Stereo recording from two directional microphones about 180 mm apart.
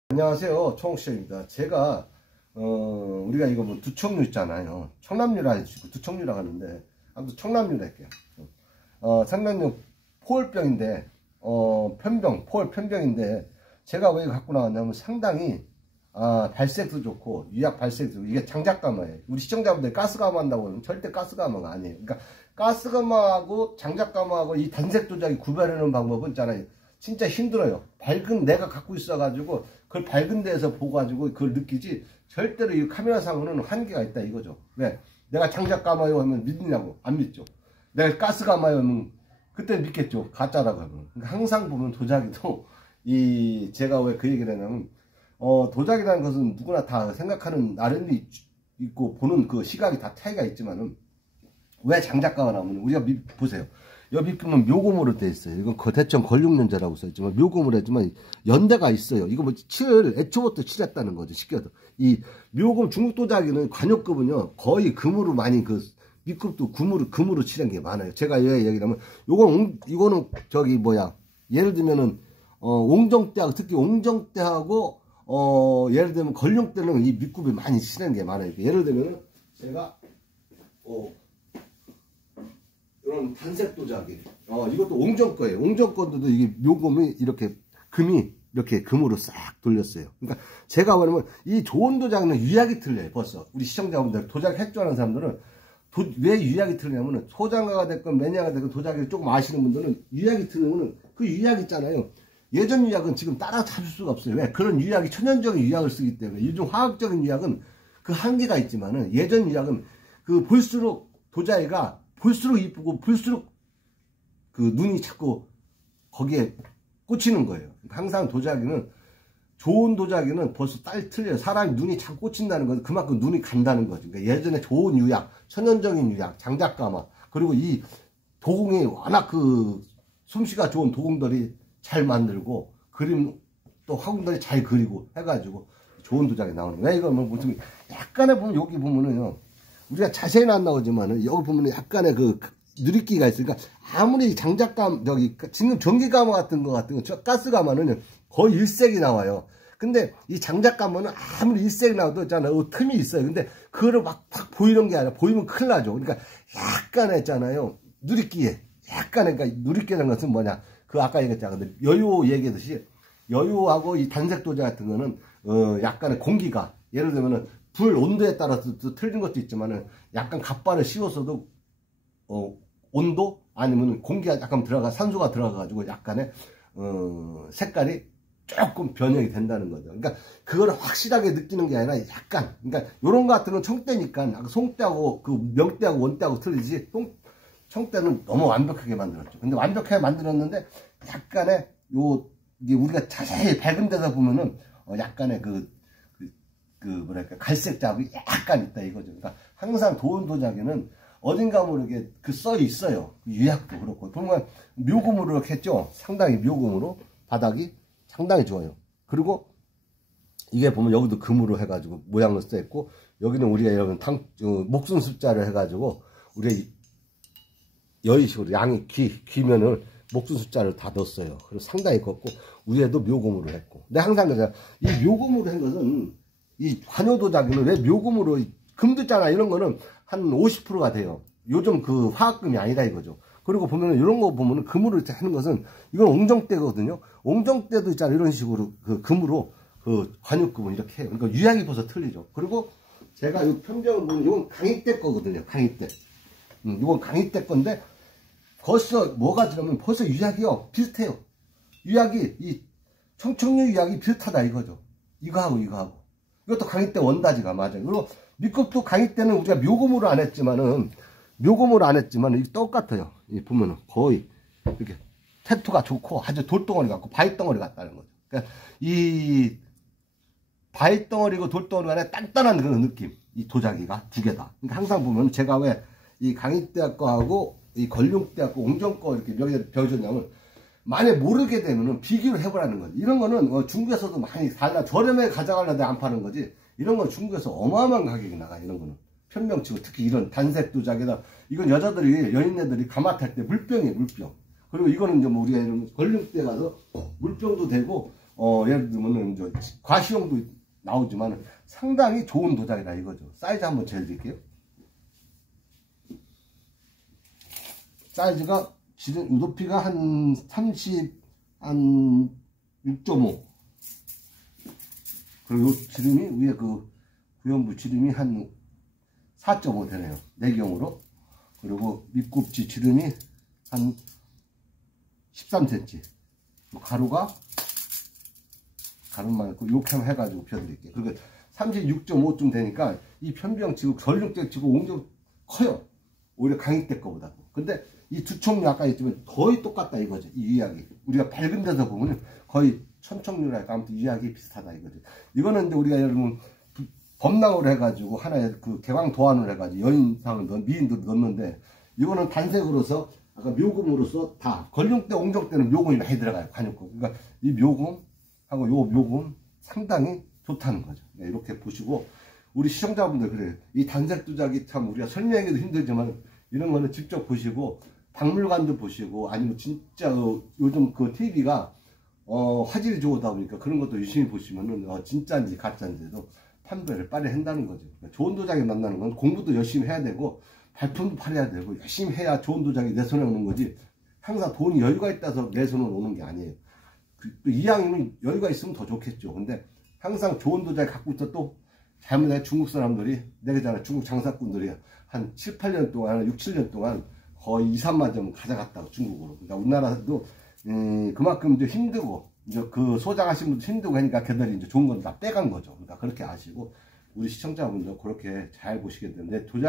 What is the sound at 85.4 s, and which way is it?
Speech, 50° left (ahead or behind).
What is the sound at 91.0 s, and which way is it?
Speech, 15° left (ahead or behind).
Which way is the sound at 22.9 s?
5° left (ahead or behind).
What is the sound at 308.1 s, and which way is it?
Speech, 20° left (ahead or behind).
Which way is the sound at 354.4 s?
35° left (ahead or behind).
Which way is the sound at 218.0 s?
20° left (ahead or behind).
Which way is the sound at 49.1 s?
15° left (ahead or behind).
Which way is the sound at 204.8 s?
5° left (ahead or behind).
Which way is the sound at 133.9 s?
15° left (ahead or behind).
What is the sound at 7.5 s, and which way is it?
Speech, 10° left (ahead or behind).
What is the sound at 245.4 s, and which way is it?
Speech, 45° left (ahead or behind).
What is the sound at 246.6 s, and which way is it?
Speech, 25° left (ahead or behind).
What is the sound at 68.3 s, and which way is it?
Speech, 15° left (ahead or behind).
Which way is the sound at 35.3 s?
10° left (ahead or behind).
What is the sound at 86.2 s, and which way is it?
Speech, 30° left (ahead or behind).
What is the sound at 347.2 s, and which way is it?
Speech, 20° left (ahead or behind).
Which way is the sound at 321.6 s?
Centre (ahead or behind).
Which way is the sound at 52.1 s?
Centre (ahead or behind).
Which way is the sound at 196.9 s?
10° left (ahead or behind).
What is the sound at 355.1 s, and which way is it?
Speech, 15° left (ahead or behind).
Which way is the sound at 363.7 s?
25° left (ahead or behind).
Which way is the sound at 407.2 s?
5° left (ahead or behind).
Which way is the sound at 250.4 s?
15° left (ahead or behind).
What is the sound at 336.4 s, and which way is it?
Speech, 15° left (ahead or behind).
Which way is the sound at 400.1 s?
10° left (ahead or behind).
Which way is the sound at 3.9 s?
10° left (ahead or behind).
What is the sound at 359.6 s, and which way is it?
Speech, 15° left (ahead or behind).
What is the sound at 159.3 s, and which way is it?
A man's voice, 10° left (ahead or behind).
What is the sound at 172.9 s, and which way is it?
A man's voice, 10° left (ahead or behind).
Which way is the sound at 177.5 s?
10° left (ahead or behind).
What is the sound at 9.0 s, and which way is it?
Speech, 10° left (ahead or behind).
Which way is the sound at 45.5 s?
15° left (ahead or behind).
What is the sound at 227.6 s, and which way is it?
Speech, 10° left (ahead or behind).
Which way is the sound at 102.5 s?
20° left (ahead or behind).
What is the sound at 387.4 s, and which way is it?
Speech, 15° left (ahead or behind).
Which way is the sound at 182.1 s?
20° left (ahead or behind).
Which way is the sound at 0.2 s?
15° left (ahead or behind).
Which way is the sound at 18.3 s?
10° left (ahead or behind).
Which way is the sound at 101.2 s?
60° left (ahead or behind).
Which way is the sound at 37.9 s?
10° left (ahead or behind).